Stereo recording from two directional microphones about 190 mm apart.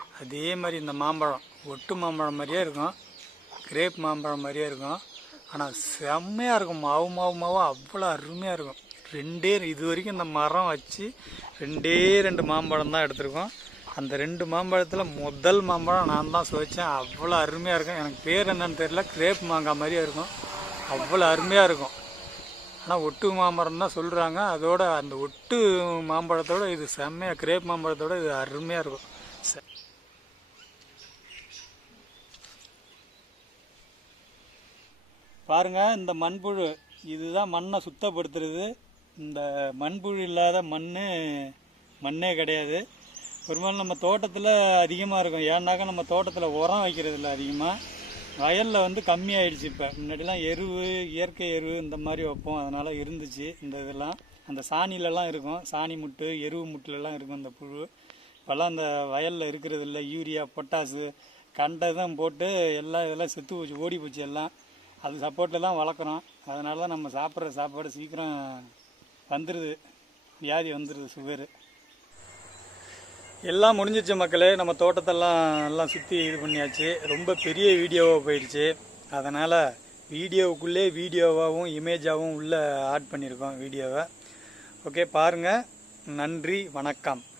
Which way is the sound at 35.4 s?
30° right (ahead or behind).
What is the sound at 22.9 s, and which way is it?
Speech, centre (ahead or behind).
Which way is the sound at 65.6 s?
30° right (ahead or behind).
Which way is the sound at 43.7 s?
30° right (ahead or behind).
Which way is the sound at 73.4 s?
Centre (ahead or behind).